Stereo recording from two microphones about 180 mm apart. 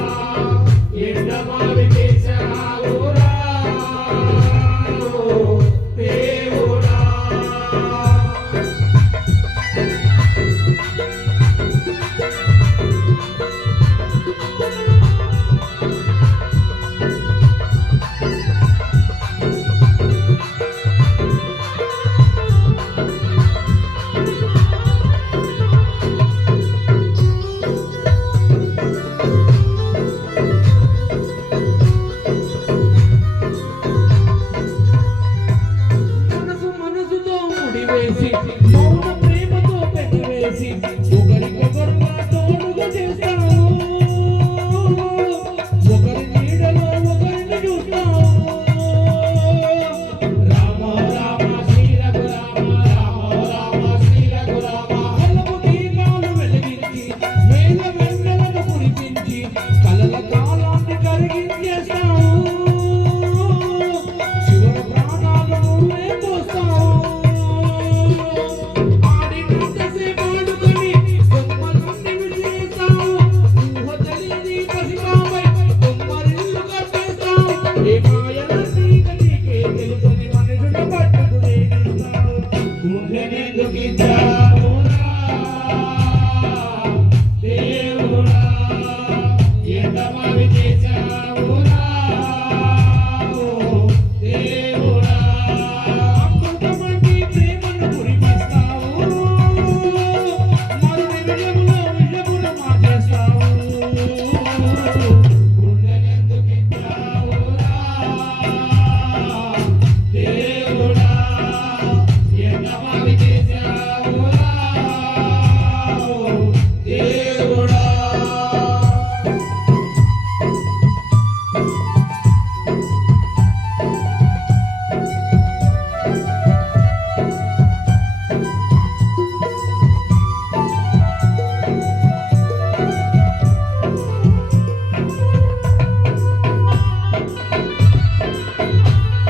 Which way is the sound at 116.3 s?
40° right (ahead or behind).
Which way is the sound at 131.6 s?
35° right (ahead or behind).